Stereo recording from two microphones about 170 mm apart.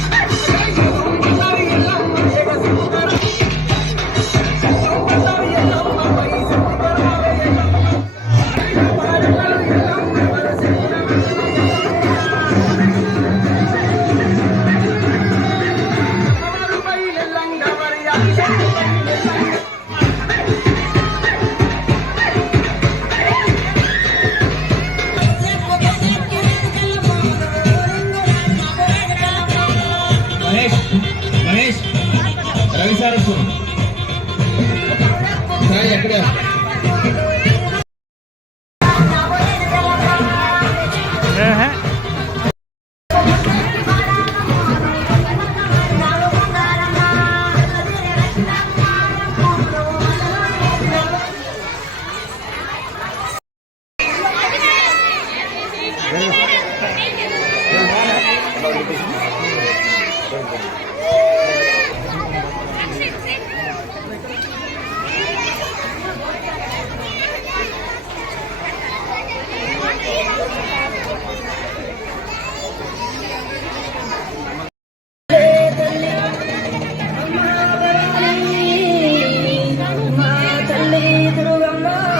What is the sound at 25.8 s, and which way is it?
Music, 35° left (ahead or behind).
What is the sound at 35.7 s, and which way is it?
Music, 40° left (ahead or behind).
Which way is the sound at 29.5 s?
35° left (ahead or behind).